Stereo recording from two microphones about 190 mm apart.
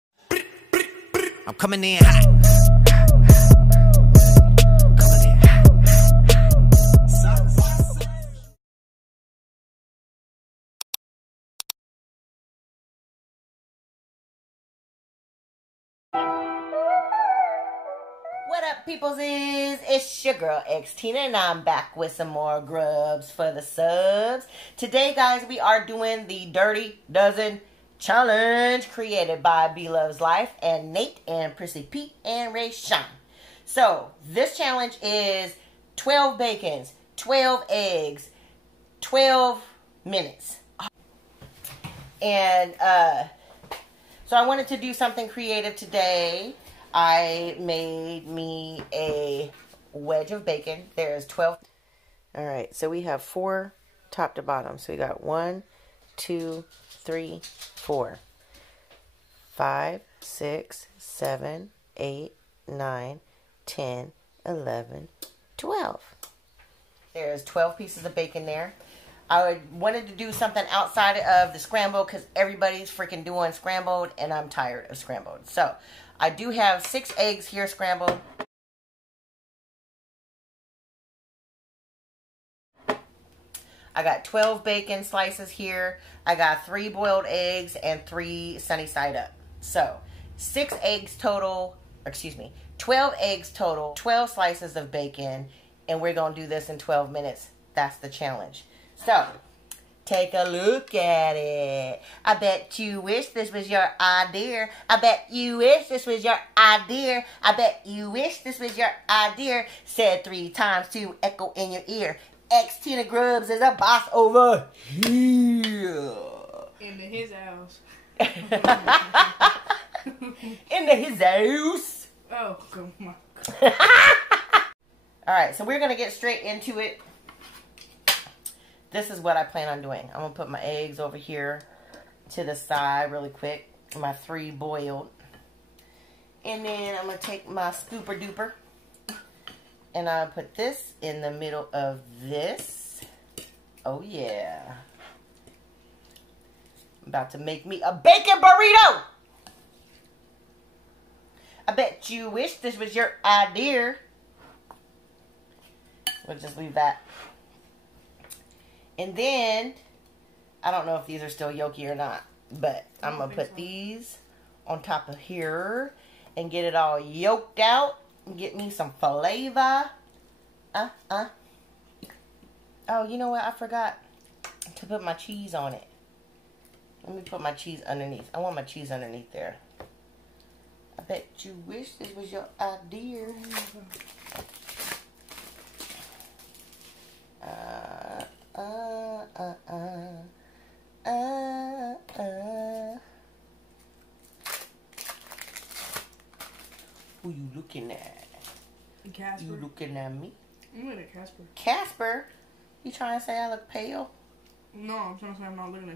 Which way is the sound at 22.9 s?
Centre (ahead or behind).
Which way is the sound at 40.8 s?
5° right (ahead or behind).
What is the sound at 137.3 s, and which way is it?
Speech, centre (ahead or behind).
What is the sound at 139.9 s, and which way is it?
Speech, 5° right (ahead or behind).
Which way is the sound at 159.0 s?
Centre (ahead or behind).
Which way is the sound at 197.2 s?
5° right (ahead or behind).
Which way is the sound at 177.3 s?
5° right (ahead or behind).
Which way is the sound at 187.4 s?
5° right (ahead or behind).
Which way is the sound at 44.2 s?
5° right (ahead or behind).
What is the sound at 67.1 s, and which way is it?
A woman's voice, 5° right (ahead or behind).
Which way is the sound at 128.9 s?
5° right (ahead or behind).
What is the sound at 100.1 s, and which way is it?
Speech, centre (ahead or behind).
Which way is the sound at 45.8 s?
Centre (ahead or behind).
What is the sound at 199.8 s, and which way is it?
A woman's voice, 5° right (ahead or behind).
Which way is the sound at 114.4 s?
Centre (ahead or behind).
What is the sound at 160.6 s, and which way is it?
Speech, centre (ahead or behind).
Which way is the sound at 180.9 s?
5° right (ahead or behind).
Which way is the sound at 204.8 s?
40° right (ahead or behind).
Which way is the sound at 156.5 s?
10° right (ahead or behind).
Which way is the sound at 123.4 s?
5° right (ahead or behind).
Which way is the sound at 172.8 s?
5° left (ahead or behind).